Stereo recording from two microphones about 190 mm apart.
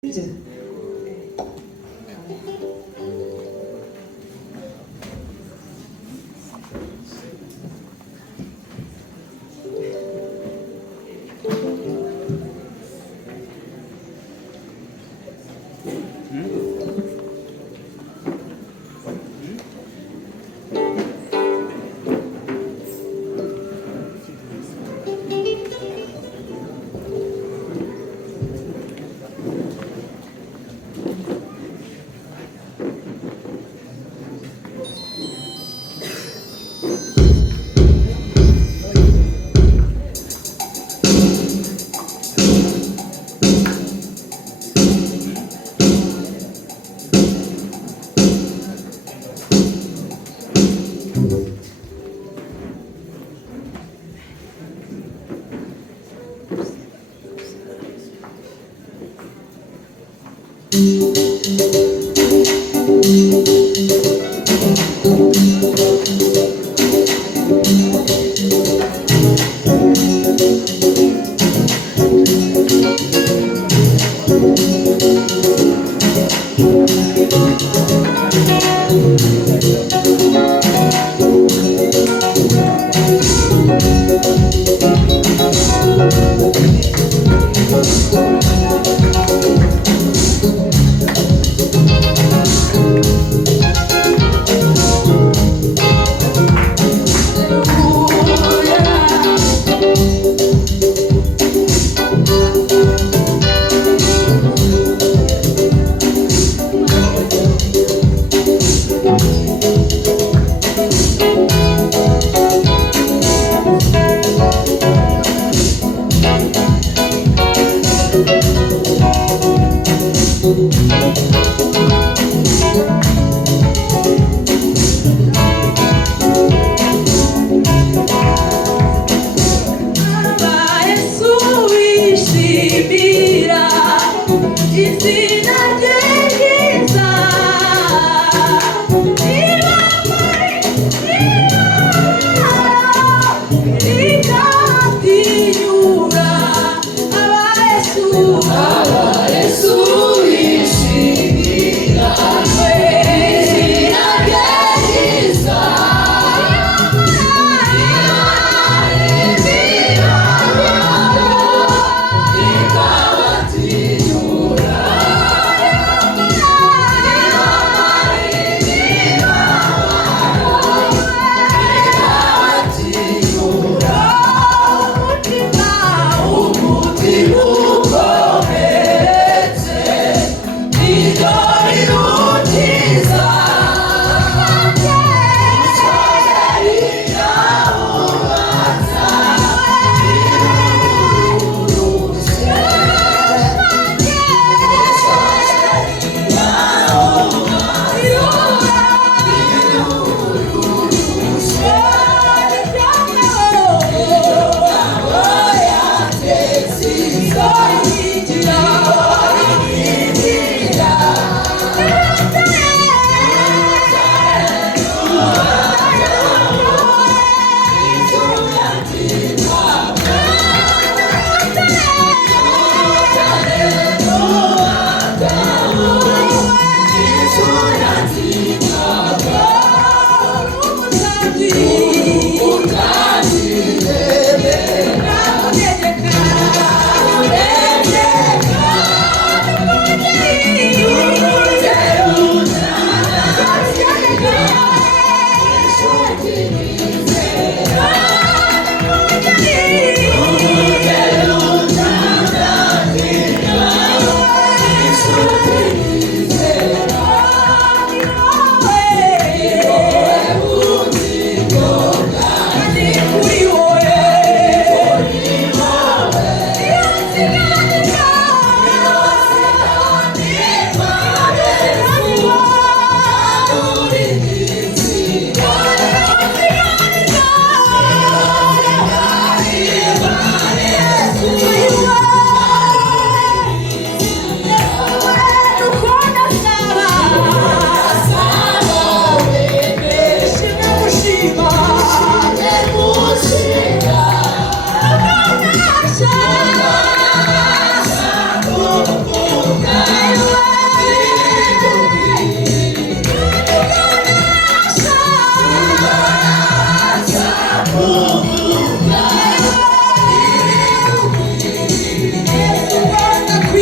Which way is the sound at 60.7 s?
55° left (ahead or behind).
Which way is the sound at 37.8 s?
55° left (ahead or behind).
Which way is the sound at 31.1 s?
25° left (ahead or behind).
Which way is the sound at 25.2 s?
55° left (ahead or behind).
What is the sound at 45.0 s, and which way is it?
Music, 55° left (ahead or behind).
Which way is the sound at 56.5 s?
20° left (ahead or behind).